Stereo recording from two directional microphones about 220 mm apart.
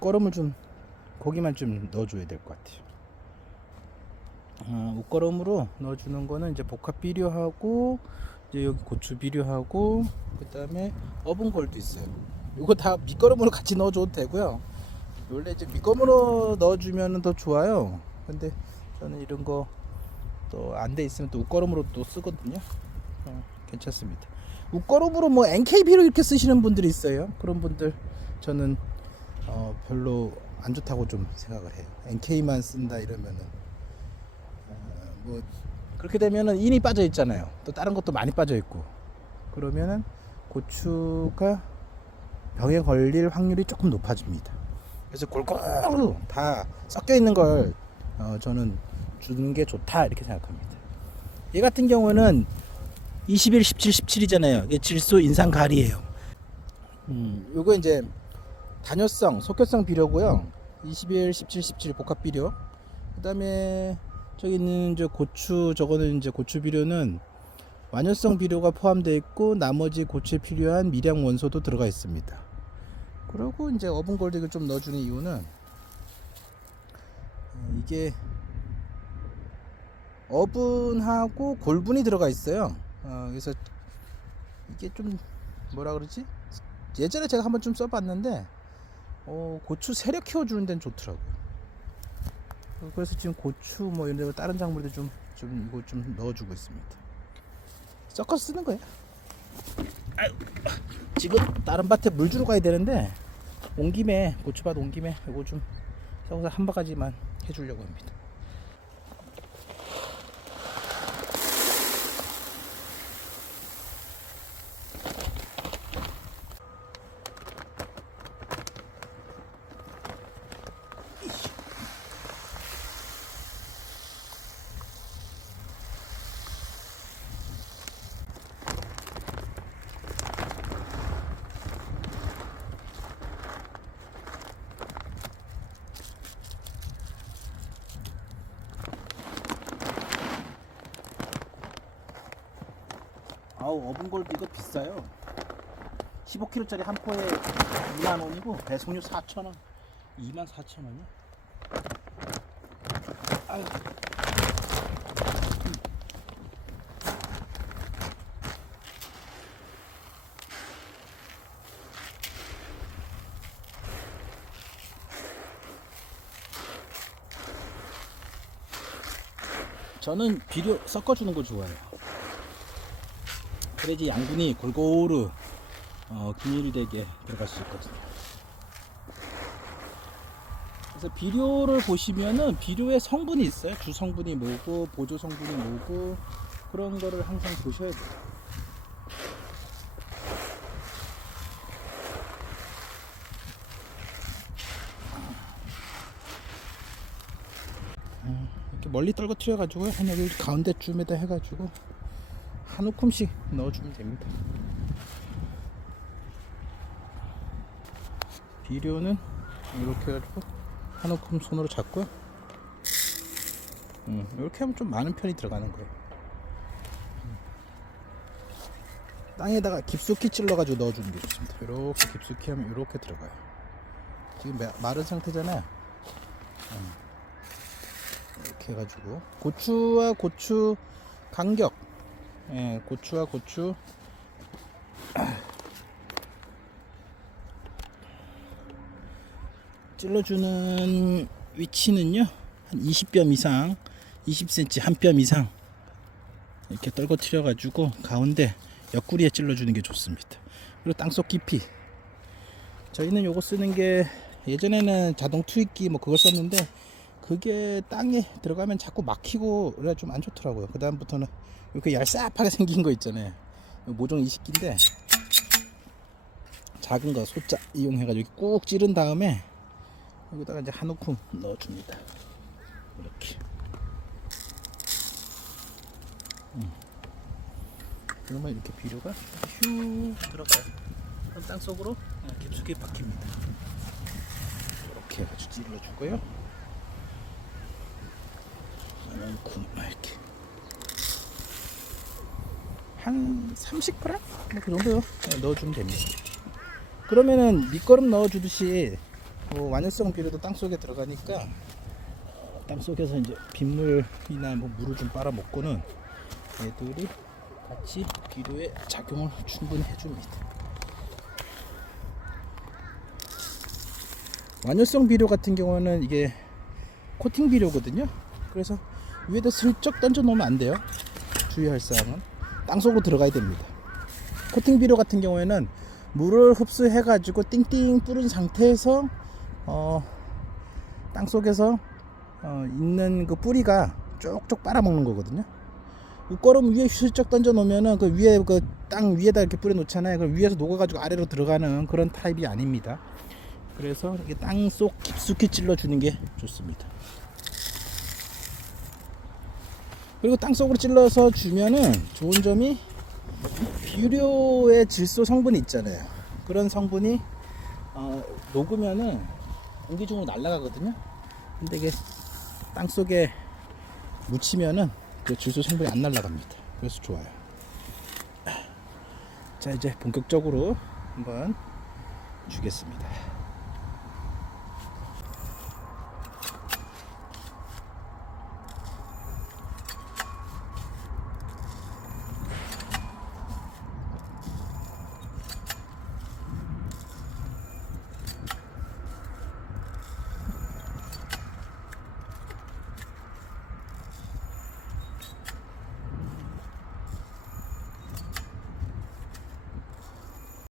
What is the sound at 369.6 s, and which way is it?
Speech, 10° right (ahead or behind).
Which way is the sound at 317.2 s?
5° right (ahead or behind).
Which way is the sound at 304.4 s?
30° right (ahead or behind).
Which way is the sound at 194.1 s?
15° right (ahead or behind).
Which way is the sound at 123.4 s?
15° right (ahead or behind).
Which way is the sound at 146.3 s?
15° right (ahead or behind).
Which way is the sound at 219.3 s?
15° right (ahead or behind).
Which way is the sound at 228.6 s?
20° right (ahead or behind).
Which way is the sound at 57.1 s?
15° right (ahead or behind).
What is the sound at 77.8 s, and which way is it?
Speech, 15° right (ahead or behind).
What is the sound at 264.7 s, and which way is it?
Music, 45° right (ahead or behind).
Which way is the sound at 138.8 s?
10° right (ahead or behind).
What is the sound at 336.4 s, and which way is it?
Speech, 25° right (ahead or behind).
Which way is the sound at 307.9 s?
25° left (ahead or behind).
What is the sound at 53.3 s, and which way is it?
Speech, centre (ahead or behind).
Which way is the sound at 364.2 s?
15° right (ahead or behind).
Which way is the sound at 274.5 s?
5° right (ahead or behind).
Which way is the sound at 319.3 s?
20° right (ahead or behind).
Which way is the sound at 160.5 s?
Centre (ahead or behind).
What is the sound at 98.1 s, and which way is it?
Speech, 20° right (ahead or behind).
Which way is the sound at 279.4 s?
10° left (ahead or behind).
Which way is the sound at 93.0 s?
10° right (ahead or behind).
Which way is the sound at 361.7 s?
10° left (ahead or behind).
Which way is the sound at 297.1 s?
5° right (ahead or behind).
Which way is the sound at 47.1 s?
10° right (ahead or behind).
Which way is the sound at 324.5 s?
25° right (ahead or behind).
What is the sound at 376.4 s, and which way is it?
Scissors, 5° left (ahead or behind).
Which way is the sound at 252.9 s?
15° right (ahead or behind).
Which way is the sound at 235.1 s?
15° left (ahead or behind).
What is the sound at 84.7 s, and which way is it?
Speech, 15° right (ahead or behind).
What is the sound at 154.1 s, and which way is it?
Crumpling, centre (ahead or behind).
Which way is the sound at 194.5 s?
Centre (ahead or behind).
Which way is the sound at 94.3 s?
10° right (ahead or behind).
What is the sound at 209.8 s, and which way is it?
Speech, 5° left (ahead or behind).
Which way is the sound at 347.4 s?
5° right (ahead or behind).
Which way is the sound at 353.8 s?
25° right (ahead or behind).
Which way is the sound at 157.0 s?
15° right (ahead or behind).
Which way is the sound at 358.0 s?
5° left (ahead or behind).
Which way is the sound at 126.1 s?
15° right (ahead or behind).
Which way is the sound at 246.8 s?
35° right (ahead or behind).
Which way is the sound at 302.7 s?
40° right (ahead or behind).